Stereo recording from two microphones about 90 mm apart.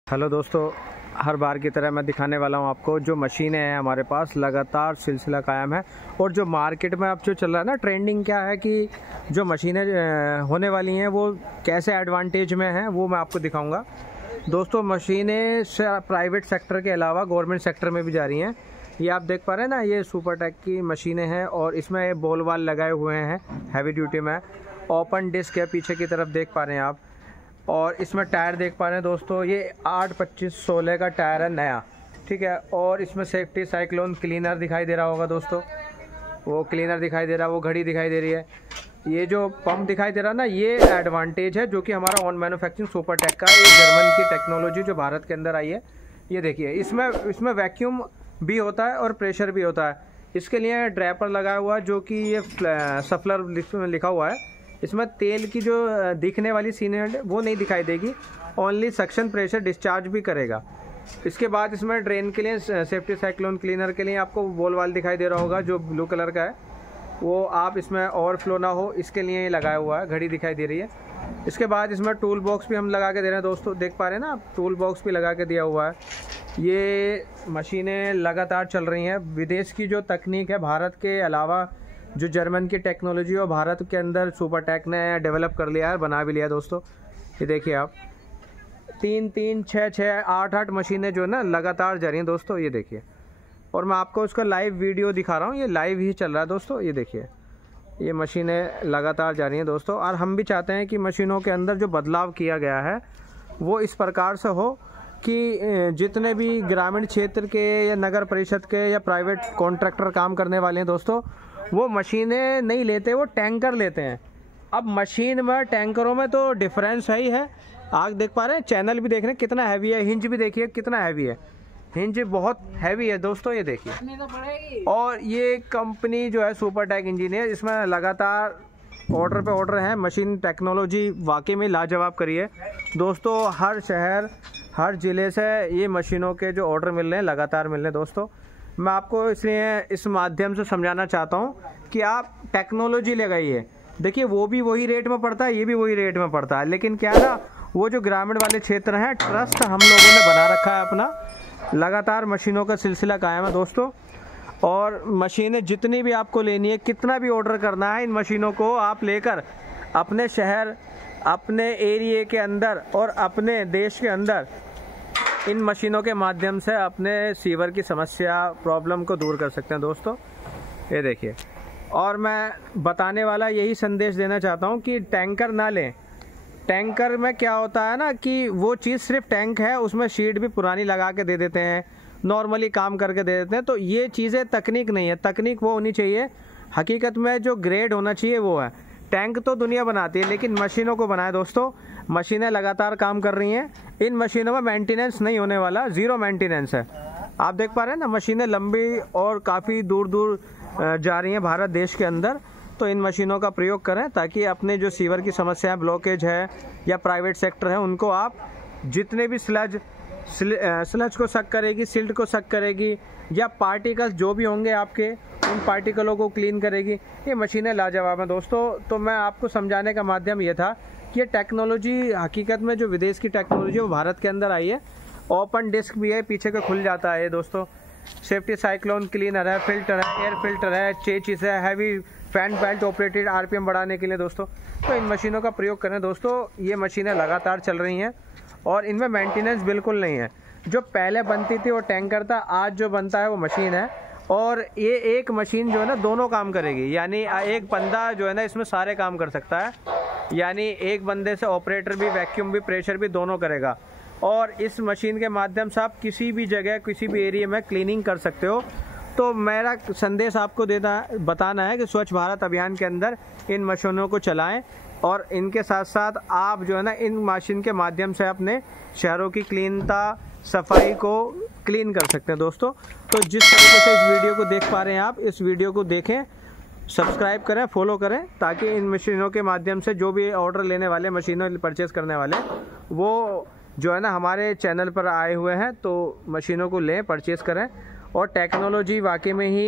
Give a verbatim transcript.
Hello दोस्तों, हर बार की तरह मैं दिखाने वाला हूं आपको जो मशीनें हैं हमारे पास, लगातार सिलसिला कायम है। और जो मार्केट में अब जो चल रहा है ना ट्रेंडिंग, क्या है कि जो मशीनें होने वाली हैं वो कैसे एडवांटेज में हैं वो मैं आपको दिखाऊंगा। दोस्तों मशीनें प्राइवेट सेक्टर के अलावा गवर्नमेंट सेक्टर में भी जा रही हैं। ये आप देख पा रहे हैं ना, ये सुपरटेक की मशीनें हैं और इसमें बॉल वाल लगाए हुए हैं हैवी ड्यूटी में। ओपन डिस्क है, पीछे की तरफ देख पा रहे हैं आप। और इसमें टायर देख पा रहे हैं दोस्तों, ये आठ पच्चीस सोलह का टायर है नया, ठीक है। और इसमें सेफ्टी साइक्लोन क्लीनर दिखाई दे रहा होगा दोस्तों, वो क्लीनर दिखाई दे रहा है, वो घड़ी दिखाई दे रही है। ये जो पंप दिखाई दे रहा है ना, ये एडवांटेज है जो कि हमारा ऑन मैन्युफैक्चरिंग सुपरटेक का, ये जर्मन की टेक्नोलॉजी जो भारत के अंदर आई है। ये देखिए, इसमें इसमें वैक्यूम भी होता है और प्रेशर भी होता है। इसके लिए ड्रैपर लगाया हुआ है जो कि ये सफलर लिखा हुआ है। इसमें तेल की जो दिखने वाली सीनेट वो नहीं दिखाई देगी, ओनली सक्शन प्रेशर डिस्चार्ज भी करेगा। इसके बाद इसमें ड्रेन के लिए सेफ्टी साइक्लोन क्लीनर के लिए आपको बॉल वाल दिखाई दे रहा होगा जो ब्लू कलर का है, वो आप इसमें ओवरफ्लो ना हो इसके लिए लगाया हुआ है। घड़ी दिखाई दे रही है। इसके बाद इसमें टूल बॉक्स भी हम लगा के दे रहे हैं दोस्तों, देख पा रहे हैं ना आप, टूल बॉक्स भी लगा के दिया हुआ है। ये मशीनें लगातार चल रही हैं। विदेश की जो तकनीक है, भारत के अलावा जो जर्मन की टेक्नोलॉजी और भारत के अंदर सुपरटेक ने डेवलप कर लिया है, बना भी लिया दोस्तों। ये देखिए आप, तीन तीन छः छः आठ आठ मशीनें जो है ना लगातार जा रही हैं दोस्तों। ये देखिए, और मैं आपको उसका लाइव वीडियो दिखा रहा हूँ, ये लाइव ही चल रहा है दोस्तों। ये देखिए, ये मशीनें लगातार जा रही हैं दोस्तों। और हम भी चाहते हैं कि मशीनों के अंदर जो बदलाव किया गया है वो इस प्रकार से हो कि जितने भी ग्रामीण क्षेत्र के या नगर परिषद के या प्राइवेट कॉन्ट्रैक्टर काम करने वाले हैं दोस्तों, वो मशीनें नहीं लेते, वो टैंकर लेते हैं। अब मशीन में टैंकरों में तो डिफरेंस है ही है। आप देख पा रहे हैं, चैनल भी देख रहे हैं कितना हैवी है, हिंज भी देखिए कितना हैवी है, हिंज बहुत हैवी है दोस्तों। ये देखिए, और ये कंपनी जो है सुपरटेक इंजीनियर, इसमें लगातार ऑर्डर पे ऑर्डर है। मशीन टेक्नोलॉजी वाकई में लाजवाब करी है दोस्तों। हर शहर हर ज़िले से ये मशीनों के जो ऑर्डर मिल रहे हैं लगातार मिल रहे हैं दोस्तों। मैं आपको इसलिए इस माध्यम से समझाना चाहता हूँ कि आप टेक्नोलॉजी लगाइए। देखिए, वो भी वही रेट में पड़ता है, ये भी वही रेट में पड़ता है, लेकिन क्या है ना, वो जो ग्रामीण वाले क्षेत्र हैं, ट्रस्ट हम लोगों ने बना रखा है अपना। लगातार मशीनों का सिलसिला कायम है दोस्तों। और मशीनें जितनी भी आपको लेनी है, कितना भी ऑर्डर करना है, इन मशीनों को आप लेकर अपने शहर, अपने एरिए के अंदर और अपने देश के अंदर इन मशीनों के माध्यम से अपने सीवर की समस्या, प्रॉब्लम को दूर कर सकते हैं दोस्तों। ये देखिए, और मैं बताने वाला यही संदेश देना चाहता हूँ कि टैंकर ना लें। टैंकर में क्या होता है ना कि वो चीज़ सिर्फ टैंक है, उसमें शीट भी पुरानी लगा के दे देते हैं, नॉर्मली काम करके दे देते हैं। तो ये चीज़ें तकनीक नहीं है। तकनीक वो होनी चाहिए, हकीकत में जो ग्रेड होना चाहिए वो है। टैंक तो दुनिया बनाती है, लेकिन मशीनों को बनाए दोस्तों। मशीनें लगातार काम कर रही हैं। इन मशीनों में मेंटेनेंस नहीं होने वाला, ज़ीरो मेंटेनेंस है। आप देख पा रहे हैं ना, मशीनें लंबी और काफ़ी दूर दूर जा रही हैं भारत देश के अंदर। तो इन मशीनों का प्रयोग करें ताकि अपने जो सीवर की समस्या है, ब्लॉकेज है या प्राइवेट सेक्टर है, उनको आप जितने भी स्लज स्लज को सक करेगी, सिल्ट को सक करेगी, या पार्टिकल्स जो भी होंगे आपके, उन पार्टिकलों को क्लीन करेगी। ये मशीनें लाजवाब हैं दोस्तों। तो मैं आपको समझाने का माध्यम ये था कि ये टेक्नोलॉजी हकीकत में जो विदेश की टेक्नोलॉजी वो भारत के अंदर आई है। ओपन डिस्क भी है, पीछे को खुल जाता है दोस्तों। सेफ्टी साइक्लोन क्लीनर है, फिल्टर है, एयर फिल्टर है, चेचिस है, heavy fan belt operated RPM बढ़ाने के लिए दोस्तों। तो इन मशीनों का प्रयोग करें दोस्तों। ये मशीनें लगातार चल रही हैं और इनमें मेंटेनेंस बिल्कुल नहीं है। जो पहले बनती थी वो टैंकर था, आज जो बनता है वो मशीन है। और ये एक मशीन जो है ना दोनों काम करेगी, यानी एक बंदा जो है ना इसमें सारे काम कर सकता है। यानी एक बंदे से ऑपरेटर भी, वैक्यूम भी, प्रेशर भी दोनों करेगा। और इस मशीन के माध्यम से आप किसी भी जगह, किसी भी एरिया में क्लीनिंग कर सकते हो। तो मेरा संदेश आपको देना बताना है कि स्वच्छ भारत अभियान के अंदर इन मशीनों को चलाएं। और इनके साथ साथ आप जो है ना इन मशीन के माध्यम से अपने शहरों की क्लीनता, सफाई को क्लीन कर सकते हैं दोस्तों। तो जिस तरीके से इस वीडियो को देख पा रहे हैं आप, इस वीडियो को देखें, सब्सक्राइब करें, फॉलो करें, ताकि इन मशीनों के माध्यम से जो भी ऑर्डर लेने वाले, मशीनों परचेज़ करने वाले, वो जो है ना हमारे चैनल पर आए हुए हैं, तो मशीनों को लें, परचेज़ करें। और टेक्नोलॉजी वाकई में ही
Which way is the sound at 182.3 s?
55° left (ahead or behind).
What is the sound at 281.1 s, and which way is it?
Speech, 30° left (ahead or behind).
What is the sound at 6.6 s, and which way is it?
Speech, 10° left (ahead or behind).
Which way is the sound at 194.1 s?
25° left (ahead or behind).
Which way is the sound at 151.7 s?
25° left (ahead or behind).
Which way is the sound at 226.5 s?
20° left (ahead or behind).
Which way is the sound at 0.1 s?
20° left (ahead or behind).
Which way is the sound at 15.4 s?
35° left (ahead or behind).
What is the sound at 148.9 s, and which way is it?
Speech, 20° left (ahead or behind).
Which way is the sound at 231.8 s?
15° left (ahead or behind).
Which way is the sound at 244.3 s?
50° left (ahead or behind).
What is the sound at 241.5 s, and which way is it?
Speech, 20° left (ahead or behind).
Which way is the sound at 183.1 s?
40° left (ahead or behind).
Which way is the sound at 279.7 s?
60° left (ahead or behind).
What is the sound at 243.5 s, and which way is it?
Speech, 60° left (ahead or behind).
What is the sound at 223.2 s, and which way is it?
Speech, 90° left.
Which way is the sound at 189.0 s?
25° left (ahead or behind).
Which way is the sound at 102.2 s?
10° right (ahead or behind).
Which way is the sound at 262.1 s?
40° left (ahead or behind).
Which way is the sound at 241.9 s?
35° left (ahead or behind).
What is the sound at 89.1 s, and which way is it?
Speech, 25° left (ahead or behind).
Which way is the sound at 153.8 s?
15° left (ahead or behind).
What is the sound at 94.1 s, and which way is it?
Speech, 20° left (ahead or behind).